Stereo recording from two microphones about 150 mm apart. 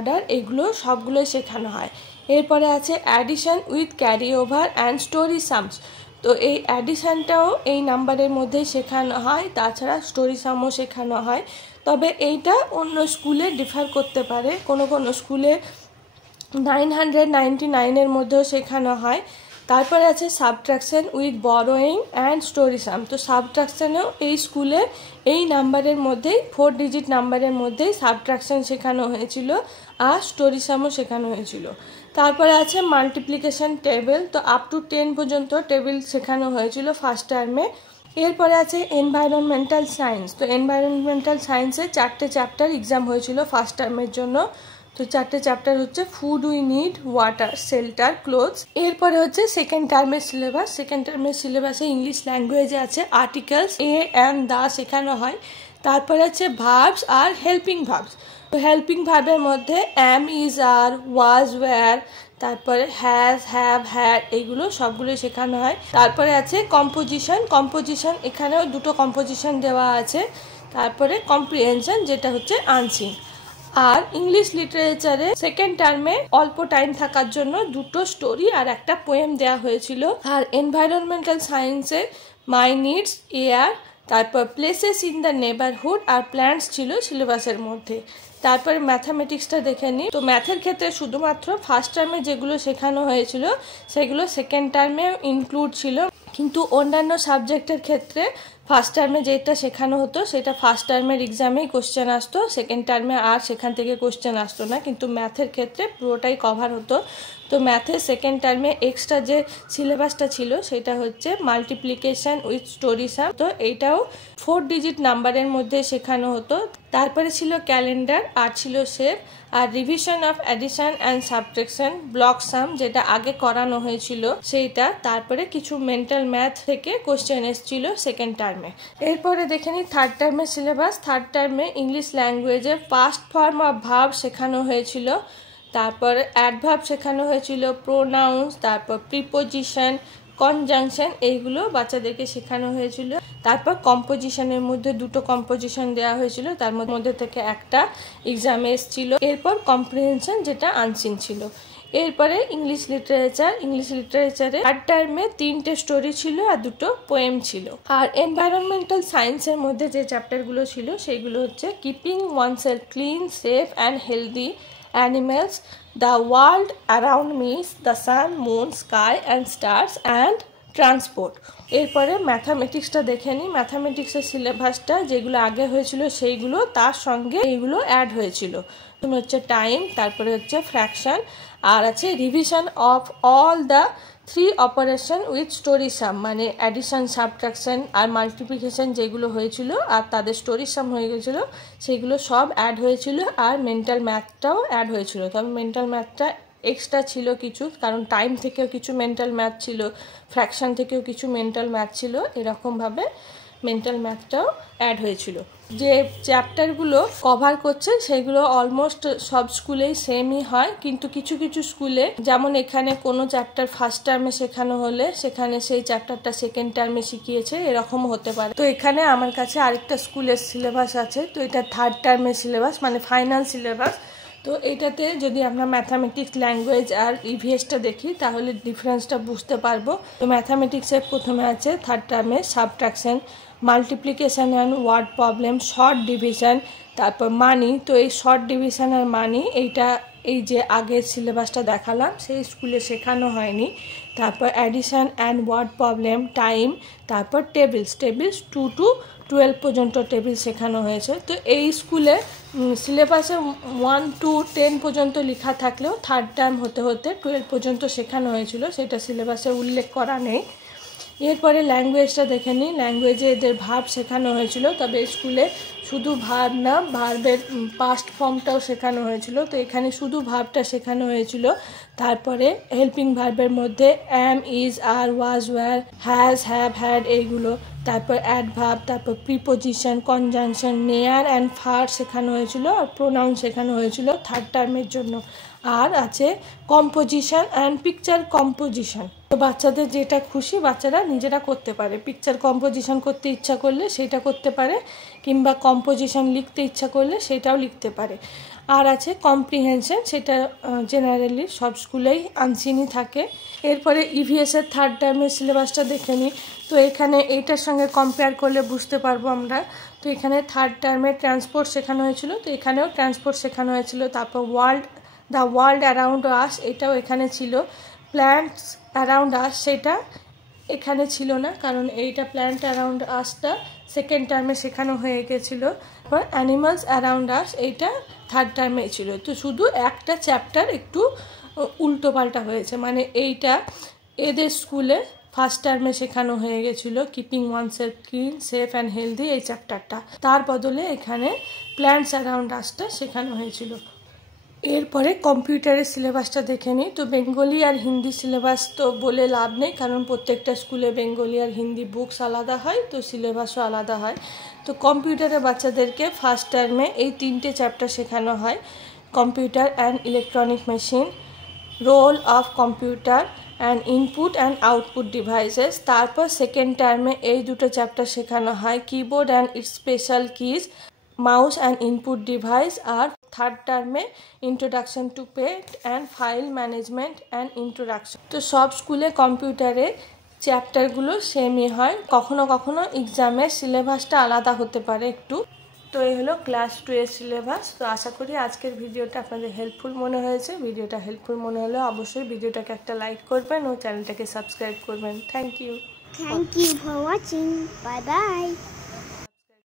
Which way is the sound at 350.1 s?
40° left (ahead or behind).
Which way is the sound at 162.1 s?
30° left (ahead or behind).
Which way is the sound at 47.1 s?
20° left (ahead or behind).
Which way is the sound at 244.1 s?
40° left (ahead or behind).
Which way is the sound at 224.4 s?
30° left (ahead or behind).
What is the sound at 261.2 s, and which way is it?
Speech, 35° left (ahead or behind).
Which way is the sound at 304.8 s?
45° left (ahead or behind).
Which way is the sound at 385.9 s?
15° left (ahead or behind).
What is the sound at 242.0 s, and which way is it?
A woman's voice, 60° left (ahead or behind).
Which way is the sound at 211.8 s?
35° left (ahead or behind).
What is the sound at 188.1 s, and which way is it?
A woman's voice, 30° left (ahead or behind).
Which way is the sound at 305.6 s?
30° left (ahead or behind).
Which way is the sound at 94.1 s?
35° left (ahead or behind).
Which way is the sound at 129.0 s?
20° left (ahead or behind).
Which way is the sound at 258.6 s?
30° left (ahead or behind).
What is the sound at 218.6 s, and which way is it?
A woman's voice, 20° left (ahead or behind).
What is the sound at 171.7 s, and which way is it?
A woman's voice, 30° left (ahead or behind).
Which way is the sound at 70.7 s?
35° left (ahead or behind).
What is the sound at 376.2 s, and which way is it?
A woman's voice, 25° left (ahead or behind).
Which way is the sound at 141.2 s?
40° left (ahead or behind).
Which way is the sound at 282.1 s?
40° left (ahead or behind).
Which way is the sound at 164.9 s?
35° left (ahead or behind).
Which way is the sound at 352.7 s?
45° left (ahead or behind).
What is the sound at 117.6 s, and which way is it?
Speech, 40° left (ahead or behind).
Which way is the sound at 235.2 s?
40° left (ahead or behind).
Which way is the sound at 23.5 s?
30° left (ahead or behind).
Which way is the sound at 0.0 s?
35° left (ahead or behind).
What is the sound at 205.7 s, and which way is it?
A woman's voice, 30° left (ahead or behind).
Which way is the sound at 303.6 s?
20° left (ahead or behind).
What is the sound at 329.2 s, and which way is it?
A woman's voice, 30° left (ahead or behind).